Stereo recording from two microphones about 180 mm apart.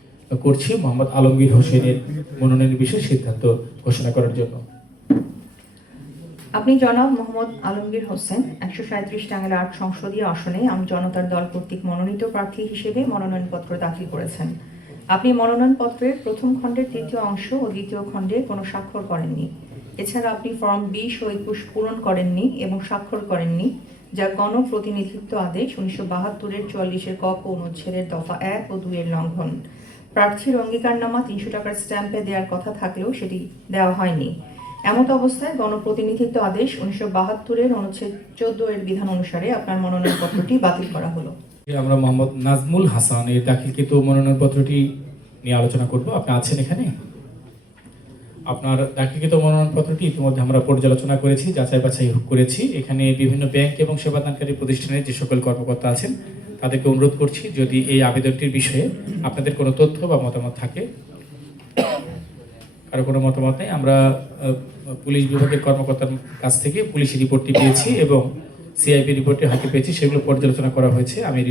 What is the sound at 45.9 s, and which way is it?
A man's voice, 50° left (ahead or behind).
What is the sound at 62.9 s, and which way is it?
A man's voice, 55° left (ahead or behind).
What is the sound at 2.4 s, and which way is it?
A man's voice, 55° left (ahead or behind).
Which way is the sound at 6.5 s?
55° left (ahead or behind).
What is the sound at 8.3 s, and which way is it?
A woman's voice, 55° left (ahead or behind).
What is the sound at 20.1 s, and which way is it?
A woman's voice, 50° left (ahead or behind).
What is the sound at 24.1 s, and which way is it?
A man's voice, 50° left (ahead or behind).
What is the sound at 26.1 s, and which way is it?
A man's voice, 50° left (ahead or behind).